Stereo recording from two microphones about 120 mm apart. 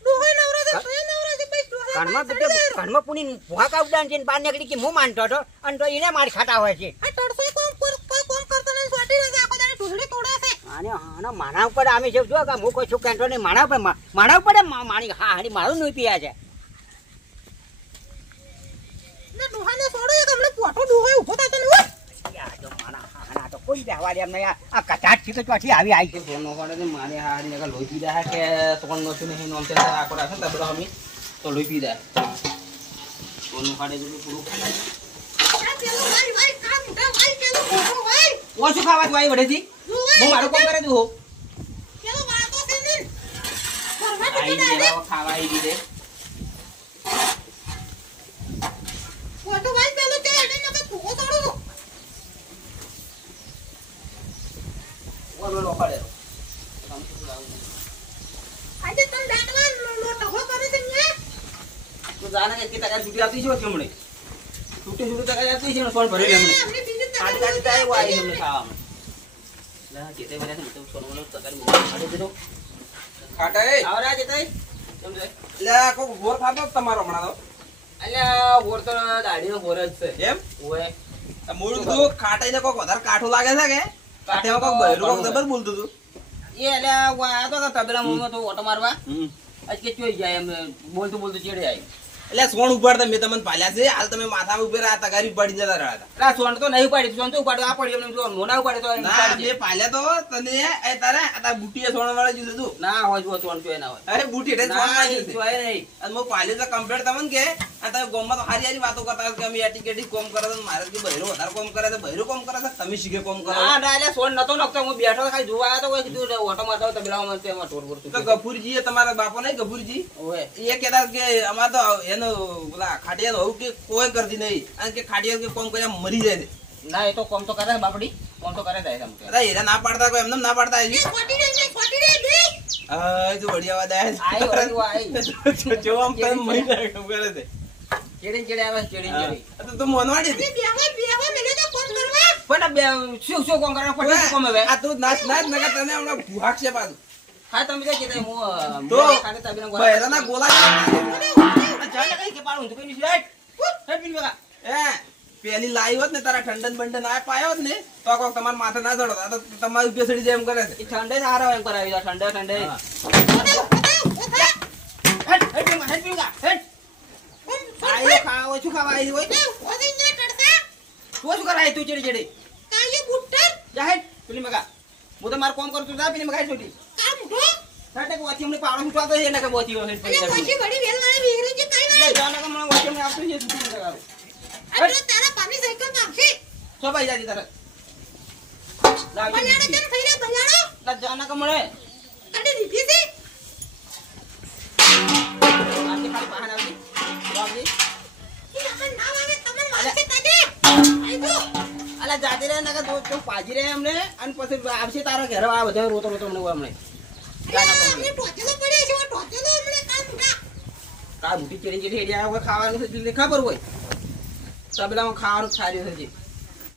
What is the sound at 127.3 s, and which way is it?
Speech, 5° right (ahead or behind).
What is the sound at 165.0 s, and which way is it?
Dog, 90° left.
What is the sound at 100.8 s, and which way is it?
Speech, 20° left (ahead or behind).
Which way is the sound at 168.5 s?
35° right (ahead or behind).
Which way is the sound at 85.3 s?
25° left (ahead or behind).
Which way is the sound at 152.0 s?
5° left (ahead or behind).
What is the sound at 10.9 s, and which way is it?
A woman's voice, 5° left (ahead or behind).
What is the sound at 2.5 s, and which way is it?
Speech, 20° right (ahead or behind).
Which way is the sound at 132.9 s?
15° left (ahead or behind).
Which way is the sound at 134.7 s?
Centre (ahead or behind).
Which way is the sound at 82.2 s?
20° left (ahead or behind).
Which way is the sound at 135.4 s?
20° left (ahead or behind).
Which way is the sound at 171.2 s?
5° right (ahead or behind).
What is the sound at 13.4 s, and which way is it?
Speech, 55° left (ahead or behind).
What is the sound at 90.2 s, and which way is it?
A man's voice, 5° right (ahead or behind).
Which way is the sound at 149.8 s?
15° left (ahead or behind).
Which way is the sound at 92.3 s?
20° left (ahead or behind).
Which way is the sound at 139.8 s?
25° left (ahead or behind).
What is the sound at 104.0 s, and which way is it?
Speech, 25° left (ahead or behind).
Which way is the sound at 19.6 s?
35° right (ahead or behind).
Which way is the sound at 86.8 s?
5° right (ahead or behind).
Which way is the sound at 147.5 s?
10° right (ahead or behind).